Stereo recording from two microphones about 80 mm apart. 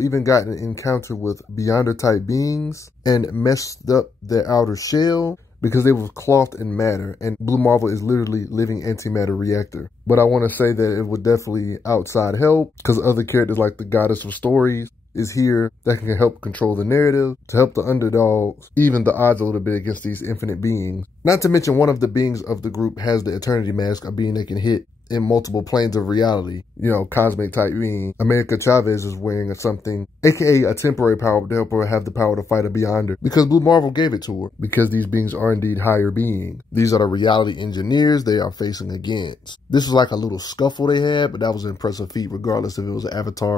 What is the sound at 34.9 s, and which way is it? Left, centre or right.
Speech, left.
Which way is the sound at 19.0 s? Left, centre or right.
Left.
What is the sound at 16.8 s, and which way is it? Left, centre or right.
Speech, left.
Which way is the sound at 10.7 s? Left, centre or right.
Left.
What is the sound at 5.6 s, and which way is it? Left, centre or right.
Speech, left.